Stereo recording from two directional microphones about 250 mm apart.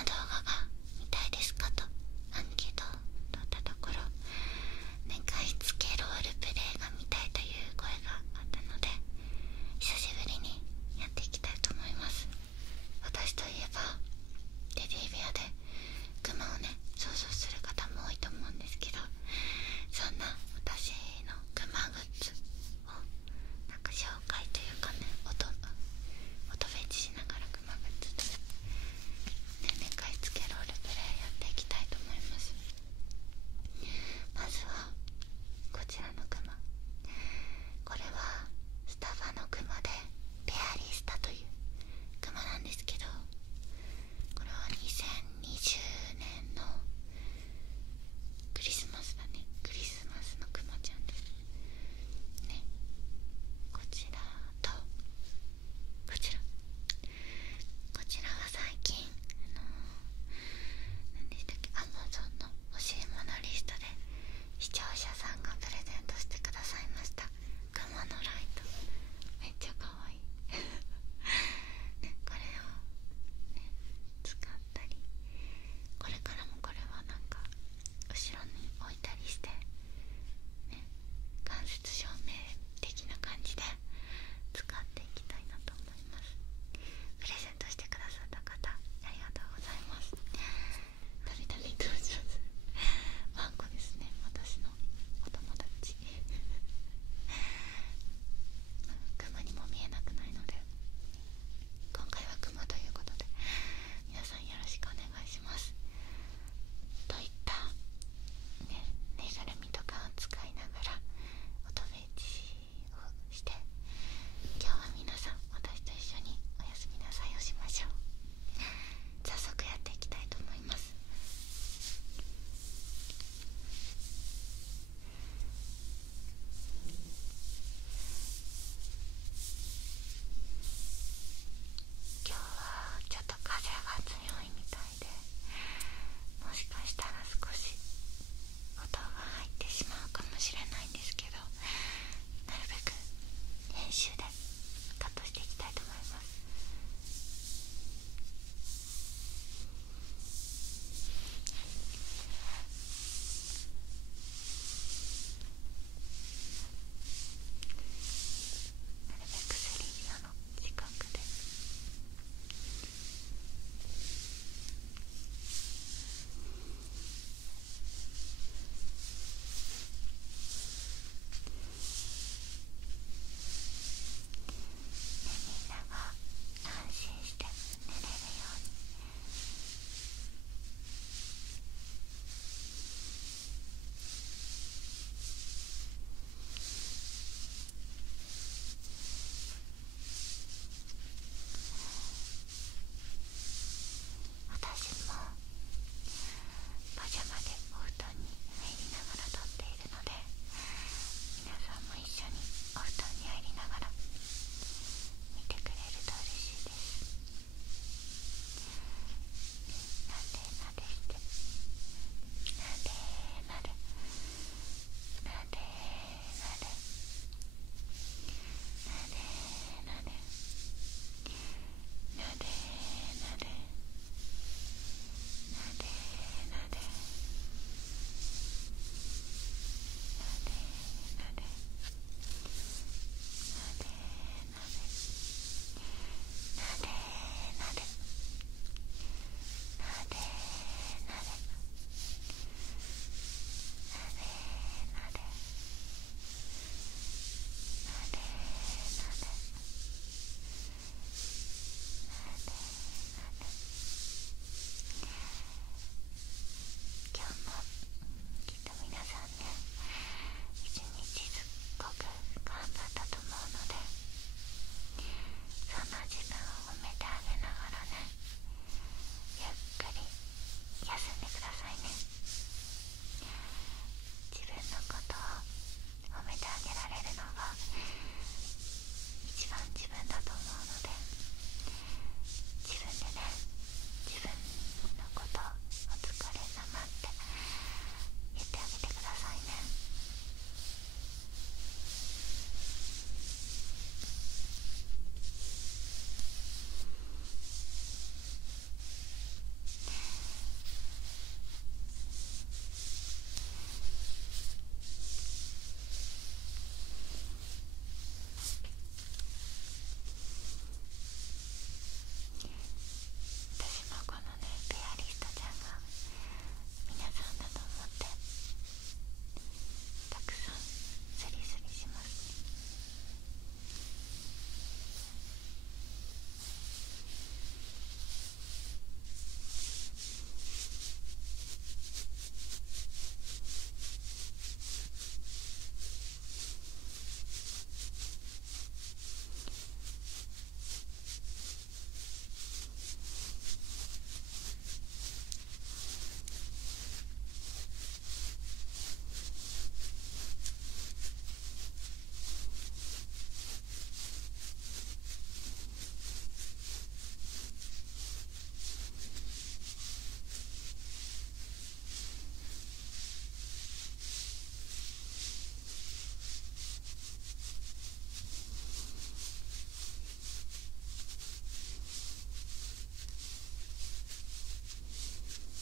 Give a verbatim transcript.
動画が見たいですかとアンケートを取ったところ、寝かしつけロールプレイが見たいという声があったので、久しぶりにやっていきたいと思います。私といえばテディベアでクマをね想像する方も多いと思うんですけど、そんな私のクマグッズをなんか紹介というかね、音音フェチしながらクマグッズとね寝かしつけロールプレイやっていきたいと思います。まずはこちらのクマ、これはスタバのクマでペアリスタというクマなんですけど、これはにせんにじゅうねんのクリスマスだね、クリスマスのクマちゃんですね。こちらとこちらこちらは最近あの何でしたっけ、アマゾンの欲しいものリストで視聴者さんがプレゼントしてくださいましたクマのライト、めっちゃかわいいね、これをね使ったり、これからもこれはなんか後ろに置いたりしてね、間接照明的な感じで使っていきたいなと思います。プレゼントしてくださった方ありがとうございます。たびたび登場するワンコですね、私のお友達クマにも見えなくないので、今回はクマということで皆さんよろしくお願いします。といったね、ぬいぐるみとかを使いながら音フェチをして、今日は皆さん私と一緒におやすみなさいをしましょう。早速やっていきたいと思います。今日はちょっと風が強いみたいで、もしかしたら少し音が入ってしまうかもしれないんですけど、なるべく編集でカットしていきたいと思います。なるべくスリービオの近くでみんなが安心して寝れるように 私もパジャマでお布団に入りながら撮っているので、皆さんも一緒にお布団に入りながら見てくれると嬉しいです。なでなでしてなでなでなでなでなでなでなでなでなでなでなで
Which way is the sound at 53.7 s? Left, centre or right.
Centre.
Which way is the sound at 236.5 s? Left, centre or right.
Centre.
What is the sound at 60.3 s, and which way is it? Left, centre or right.
Snort, right.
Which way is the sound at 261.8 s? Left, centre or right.
Centre.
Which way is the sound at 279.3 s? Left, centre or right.
Centre.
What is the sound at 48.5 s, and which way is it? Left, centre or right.
Whispering, centre.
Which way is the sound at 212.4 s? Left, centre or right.
Centre.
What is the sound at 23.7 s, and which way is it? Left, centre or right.
Whispering, centre.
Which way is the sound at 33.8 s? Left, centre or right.
Centre.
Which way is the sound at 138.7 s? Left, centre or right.
Centre.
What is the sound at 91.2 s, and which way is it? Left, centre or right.
Whispering, centre.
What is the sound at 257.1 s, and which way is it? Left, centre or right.
Whispering, centre.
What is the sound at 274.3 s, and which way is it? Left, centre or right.
Whispering, centre.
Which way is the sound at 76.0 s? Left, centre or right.
Centre.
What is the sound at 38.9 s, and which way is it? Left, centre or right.
Whispering, centre.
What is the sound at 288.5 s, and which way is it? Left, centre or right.
Whispering, centre.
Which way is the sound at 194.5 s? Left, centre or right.
Centre.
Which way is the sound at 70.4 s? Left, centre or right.
Centre.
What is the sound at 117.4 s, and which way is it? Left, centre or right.
Whispering, centre.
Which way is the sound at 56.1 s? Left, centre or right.
Centre.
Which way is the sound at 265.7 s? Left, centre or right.
Centre.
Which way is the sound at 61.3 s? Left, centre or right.
Centre.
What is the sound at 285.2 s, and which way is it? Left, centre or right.
Whispering, centre.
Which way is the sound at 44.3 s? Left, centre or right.
Centre.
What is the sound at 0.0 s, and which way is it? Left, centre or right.
Whispering, centre.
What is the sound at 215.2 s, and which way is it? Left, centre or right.
Whispering, centre.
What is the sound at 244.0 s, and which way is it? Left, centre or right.
Snort, centre.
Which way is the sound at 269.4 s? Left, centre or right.
Centre.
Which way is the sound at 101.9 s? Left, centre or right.
Centre.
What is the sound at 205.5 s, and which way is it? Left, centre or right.
Whispering, centre.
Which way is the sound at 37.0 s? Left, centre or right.
Centre.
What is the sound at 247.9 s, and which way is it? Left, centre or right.
Whispering, centre.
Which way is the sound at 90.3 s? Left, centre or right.
Centre.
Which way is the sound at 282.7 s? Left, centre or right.
Centre.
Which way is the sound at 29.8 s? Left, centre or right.
Centre.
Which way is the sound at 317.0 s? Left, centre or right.
Centre.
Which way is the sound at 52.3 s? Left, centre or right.
Centre.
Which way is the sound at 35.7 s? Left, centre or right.
Centre.